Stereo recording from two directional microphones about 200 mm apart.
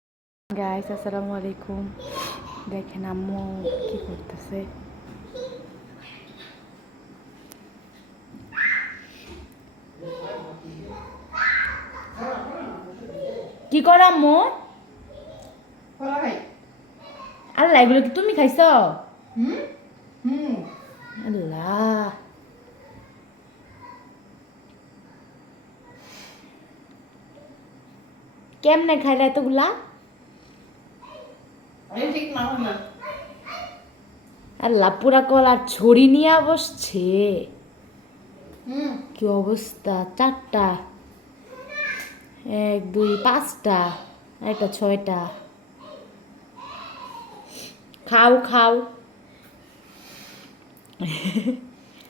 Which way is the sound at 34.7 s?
30° left (ahead or behind).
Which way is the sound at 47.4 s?
35° left (ahead or behind).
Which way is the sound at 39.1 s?
35° left (ahead or behind).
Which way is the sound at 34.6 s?
30° left (ahead or behind).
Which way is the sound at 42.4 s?
40° left (ahead or behind).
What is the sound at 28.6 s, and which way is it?
A woman's voice, 30° left (ahead or behind).